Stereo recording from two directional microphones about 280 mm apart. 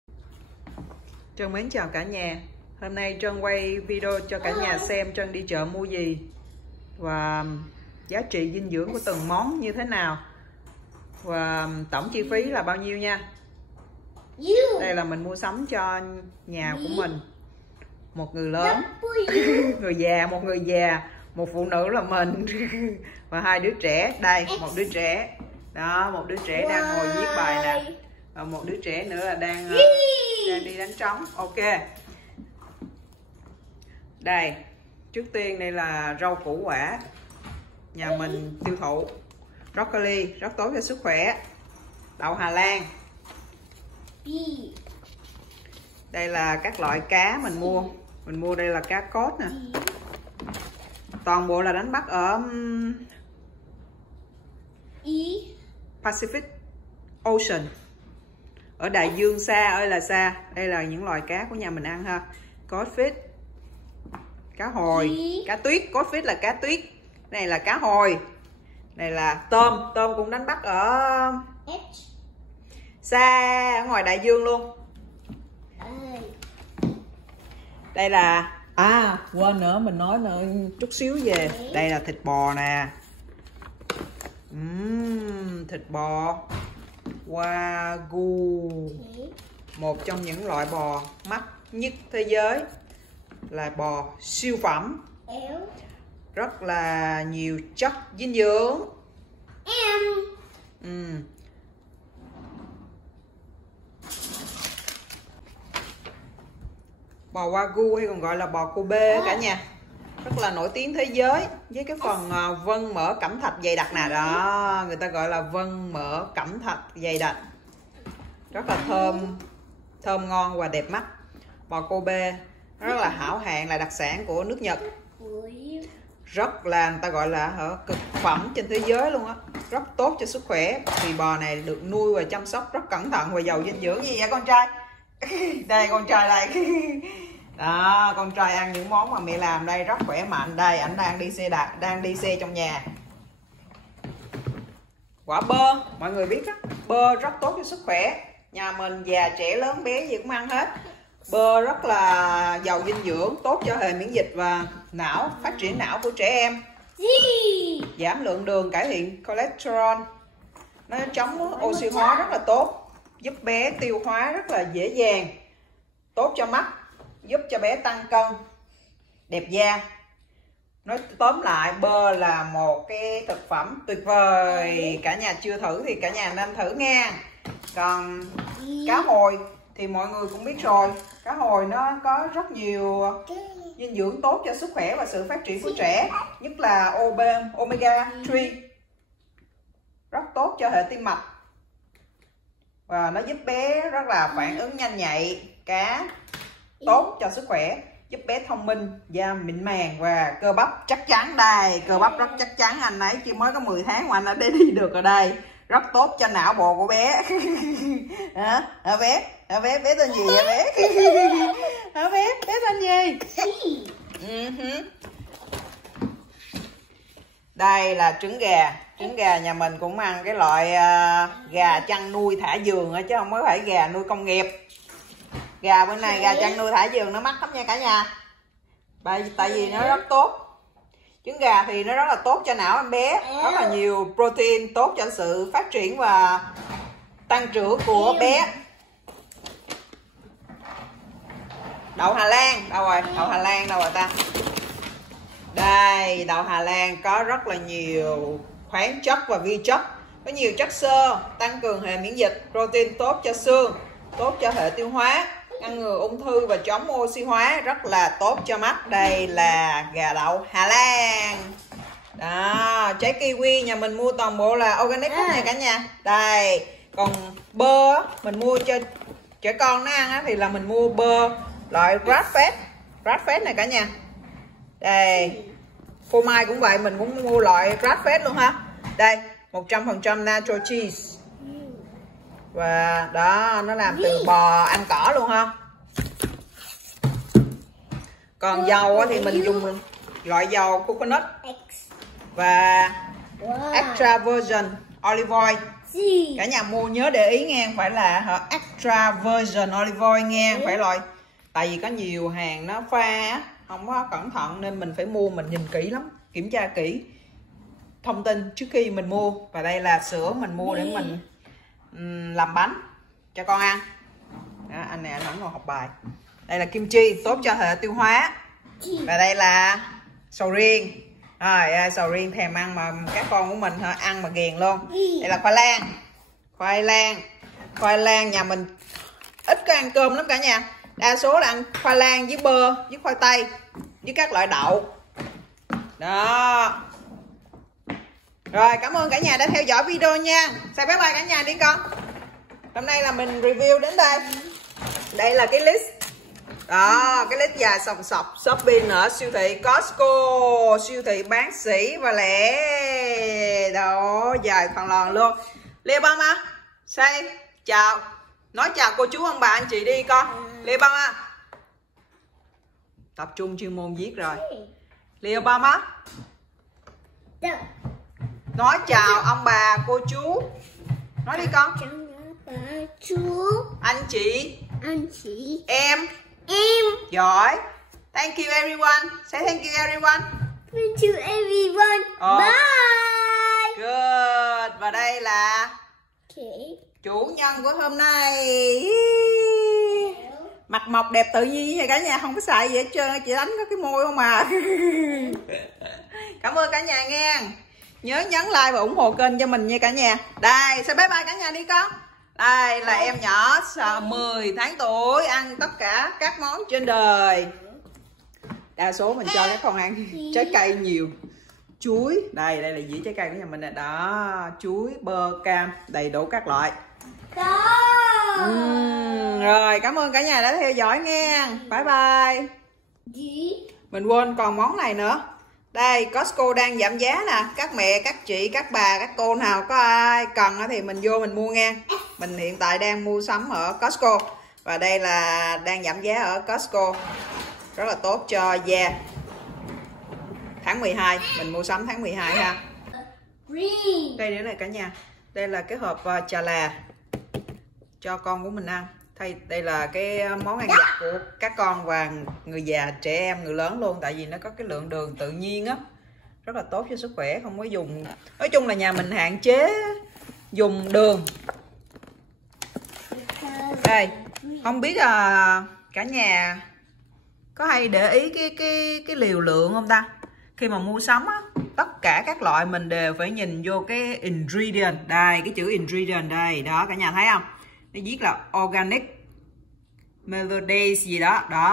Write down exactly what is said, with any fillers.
Trân mến chào cả nhà. Hôm nay Trân quay video cho cả nhà xem Trân đi chợ mua gì và giá trị dinh dưỡng của từng món như thế nào và tổng chi phí là bao nhiêu nha. Đây là mình mua sắm cho nhà của mình, một người lớn, người già, một người già, một phụ nữ là mình và hai đứa trẻ. Đây một đứa trẻ đó, một đứa trẻ đang ngồi viết bài nè, và một đứa trẻ nữa là đang đang đi đánh trống. Ok, đây trước tiên đây là rau củ quả nhà mình tiêu thụ. Broccoli rất tốt cho sức khỏe. Đậu Hà Lan. Đây là các loại cá mình mua. Mình mua đây là cá cốt nè. Toàn bộ là đánh bắt ở Pacific Ocean, ở đại dương xa ơi là xa. Đây là những loài cá của nhà mình ăn ha. Codfish, cá hồi, cá tuyết. Codfish là cá tuyết, này là cá hồi. Này là tôm. Tôm cũng đánh bắt ở xa ở ngoài đại dương luôn. Đây là à quên nữa, mình nói nữa chút xíu về. Đây là thịt bò nè. uhm, Thịt bò Wagyu, một trong những loại bò mắc nhất thế giới, là bò siêu phẩm, rất là nhiều chất dinh dưỡng. uhm. Bò Wagyu hay còn gọi là bò Kobe cả nhà, rất là nổi tiếng thế giới với cái phần vân mỡ cẩm thạch dày đặc nè. Đó, người ta gọi là vân mỡ cẩm thạch dày đặc, rất là thơm thơm ngon và đẹp mắt. Bò Kobe rất là hảo hạng, là đặc sản của nước Nhật, rất là người ta gọi là cực phẩm trên thế giới luôn á, rất tốt cho sức khỏe. Vì bò này được nuôi và chăm sóc rất cẩn thận và giàu dinh dưỡng. Gì vậy con trai? Đây con trai đây. Đó, con trai ăn những món mà mẹ làm đây rất khỏe mạnh. Đây ảnh đang đi xe đạp, đang đi xe trong nhà. Quả bơ, mọi người biết đó, bơ rất tốt cho sức khỏe. Nhà mình già trẻ lớn bé gì cũng ăn hết. Bơ rất là giàu dinh dưỡng, tốt cho hệ miễn dịch và não, phát triển não của trẻ em, giảm lượng đường, cải thiện cholesterol, nó chống oxy hóa rất là tốt, giúp bé tiêu hóa rất là dễ dàng, tốt cho mắt, giúp cho bé tăng cân, đẹp da. Nói tóm lại, bơ là một cái thực phẩm tuyệt vời. Cả nhà chưa thử thì cả nhà nên thử nha. Còn cá hồi thì mọi người cũng biết rồi, cá hồi nó có rất nhiều dinh dưỡng tốt cho sức khỏe và sự phát triển của trẻ, nhất là omega ba, rất tốt cho hệ tim mạch và nó giúp bé rất là phản ứng nhanh nhạy. Cá tốt cho sức khỏe, giúp bé thông minh, da mịn màng và cơ bắp chắc chắn. Đây, cơ bắp rất chắc chắn. Anh ấy chỉ mới có mười tháng mà anh đã đi được ở đây. Rất tốt cho não bộ của bé. Hả? Hả bé? Hả bé? Bé tên gì vậy bé? Hả bé? Bé tên gì? uh-huh. Đây là trứng gà. Trứng gà nhà mình cũng ăn cái loại uh, gà chăn nuôi thả vườn chứ không phải gà nuôi công nghiệp. Gà bên này, gà chăn nuôi thả vườn nó mắc lắm nha cả nhà. Tại vì nó rất tốt. Trứng gà thì nó rất là tốt cho não em bé, rất là nhiều protein, tốt cho sự phát triển và tăng trưởng của bé. Đậu Hà Lan đâu rồi? Đậu Hà Lan đâu rồi ta? Đây, đậu Hà Lan có rất là nhiều khoáng chất và vi chất, có nhiều chất xơ, tăng cường hệ miễn dịch, protein tốt cho xương, tốt cho hệ tiêu hóa, ngăn ngừa ung thư và chống oxy hóa, rất là tốt cho mắt. Đây là gà đậu Hà Lan. Đó, trái kiwi nhà mình mua toàn bộ là organic hết nha cả nhà. Đây, còn bơ mình mua cho trẻ con nó ăn á, thì là mình mua bơ loại grass fed, grass fed này cả nhà. Đây, phô mai cũng vậy, mình cũng mua loại grass fed luôn ha. Đây, một trăm phần trăm natural cheese. Và đó, nó làm từ bò ăn cỏ luôn ha. Còn dầu thì mình dùng loại dầu coconut và extra virgin olive oil. Cả nhà mua nhớ để ý nghe, phải là extra virgin olive oil nghe, phải loại. Tại vì có nhiều hàng nó pha không có cẩn thận nên mình phải mua, mình nhìn kỹ lắm, kiểm tra kỹ thông tin trước khi mình mua. Và đây là sữa mình mua để mình um, làm bánh cho con ăn. Đó, anh này anh không ngồi học bài. Đây là kim chi, tốt cho hệ tiêu hóa. Và đây là sầu riêng. Rồi, sầu riêng thèm ăn mà các con của mình ăn mà ghiền luôn. Đây là khoai lang. Khoai lang. Khoai lang nhà mình ít có ăn cơm lắm cả nhà. Đa số là ăn khoai lang với bơ, với khoai tây, với các loại đậu. Đó. Rồi, cảm ơn cả nhà đã theo dõi video nha. Say bye bye cả nhà đi con. Hôm nay là mình review đến đây. Đây là cái list. Đó, cái list dài sòng sọc shopping ở siêu thị Costco, siêu thị bán sỉ và lẻ. Đó, dài thòn lòn luôn. Lê Bama, say chào. Nói chào cô chú ông bà anh chị đi con. Lê Bama. Tập trung chuyên môn viết rồi. Lê Bama. Nói chào ông bà cô chú. Nói đi con. Chú. Anh chị. Anh chị. Em. Em. Giỏi. Thank you everyone. Say thank you everyone. Thank you everyone. Oh. Bye. Good. Và đây là okay. Chủ nhân của hôm nay. Mặt mộc đẹp tự nhiên hay cả nhà, không có xài gì hết trơn, chị đánh có cái môi không à. Cảm ơn cả nhà nghe. Nhớ nhấn like và ủng hộ kênh cho mình nha cả nhà. Đây, say bye bye cả nhà đi con. Đây là em nhỏ mười tháng tuổi, ăn tất cả các món trên đời. Đa số mình cho các con ăn trái cây nhiều. Chuối, đây đây là dĩa trái cây của nhà mình nè. Đó, chuối, bơ, cam, đầy đủ các loại. uhm, Rồi, cảm ơn cả nhà đã theo dõi nghe. Bye bye. Mình quên còn món này nữa. Đây, Costco đang giảm giá nè. Các mẹ, các chị, các bà, các cô nào có ai cần thì mình vô mình mua nha. Mình hiện tại đang mua sắm ở Costco. Và đây là đang giảm giá ở Costco. Rất là tốt cho da. Tháng mười hai, mình mua sắm tháng mười hai ha. Đây nữa này cả nhà. Đây là cái hộp trà là cho con của mình ăn. Đây là cái món ăn vặt của các con và người già, trẻ em, người lớn luôn. Tại vì nó có cái lượng đường tự nhiên á, rất là tốt cho sức khỏe, không có dùng. Nói chung là nhà mình hạn chế dùng đường. Đây, không biết là cả nhà có hay để ý cái cái cái liều lượng không ta? Khi mà mua sắm á, tất cả các loại mình đều phải nhìn vô cái ingredient. Đây, cái chữ ingredient đây, đó cả nhà thấy không? Nó viết là organic, melodies gì đó, đó.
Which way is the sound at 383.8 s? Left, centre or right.
Centre.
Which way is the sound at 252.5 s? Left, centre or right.
Centre.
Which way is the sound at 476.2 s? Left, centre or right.
Right.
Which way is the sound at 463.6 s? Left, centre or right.
Centre.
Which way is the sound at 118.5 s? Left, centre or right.
Centre.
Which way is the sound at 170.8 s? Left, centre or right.
Centre.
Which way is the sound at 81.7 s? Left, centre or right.
Centre.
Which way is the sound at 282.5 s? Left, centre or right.
Centre.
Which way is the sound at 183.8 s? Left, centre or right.
Centre.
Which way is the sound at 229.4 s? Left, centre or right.
Centre.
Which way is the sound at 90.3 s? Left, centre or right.
Centre.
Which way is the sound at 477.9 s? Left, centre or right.
Centre.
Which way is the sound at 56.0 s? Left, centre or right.
Centre.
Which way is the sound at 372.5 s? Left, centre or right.
Left.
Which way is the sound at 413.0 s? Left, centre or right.
Centre.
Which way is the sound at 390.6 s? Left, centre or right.
Centre.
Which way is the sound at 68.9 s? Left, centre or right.
Centre.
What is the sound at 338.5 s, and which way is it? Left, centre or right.
A woman's voice, centre.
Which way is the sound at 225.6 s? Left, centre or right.
Centre.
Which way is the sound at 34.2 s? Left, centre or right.
Centre.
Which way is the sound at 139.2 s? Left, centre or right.
Centre.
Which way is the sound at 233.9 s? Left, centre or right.
Centre.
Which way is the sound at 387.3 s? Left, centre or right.
Left.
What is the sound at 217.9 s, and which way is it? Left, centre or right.
Speech, centre.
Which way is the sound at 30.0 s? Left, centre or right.
Right.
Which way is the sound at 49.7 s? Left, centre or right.
Centre.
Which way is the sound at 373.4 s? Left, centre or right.
Centre.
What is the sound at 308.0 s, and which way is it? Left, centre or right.
A woman's voice, centre.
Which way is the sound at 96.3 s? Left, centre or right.
Centre.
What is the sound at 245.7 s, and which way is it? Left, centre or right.
Speech, centre.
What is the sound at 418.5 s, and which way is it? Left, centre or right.
Speech, centre.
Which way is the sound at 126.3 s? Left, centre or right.
Centre.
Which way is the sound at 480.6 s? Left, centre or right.
Centre.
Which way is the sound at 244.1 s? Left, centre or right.
Right.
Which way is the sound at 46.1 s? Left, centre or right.
Centre.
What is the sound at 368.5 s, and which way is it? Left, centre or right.
A woman's voice, centre.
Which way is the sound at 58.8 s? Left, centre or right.
Centre.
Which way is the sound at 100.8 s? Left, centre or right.
Centre.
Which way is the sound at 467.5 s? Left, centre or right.
Centre.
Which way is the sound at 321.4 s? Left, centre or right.
Centre.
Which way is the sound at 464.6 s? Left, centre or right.
Centre.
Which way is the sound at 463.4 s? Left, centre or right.
Centre.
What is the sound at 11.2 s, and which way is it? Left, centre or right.
Speech, centre.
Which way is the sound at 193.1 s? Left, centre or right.
Centre.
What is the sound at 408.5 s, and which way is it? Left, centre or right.
Speech, centre.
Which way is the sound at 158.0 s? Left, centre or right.
Centre.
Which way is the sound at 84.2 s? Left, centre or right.
Centre.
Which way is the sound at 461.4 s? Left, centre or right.
Centre.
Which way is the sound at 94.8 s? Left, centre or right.
Centre.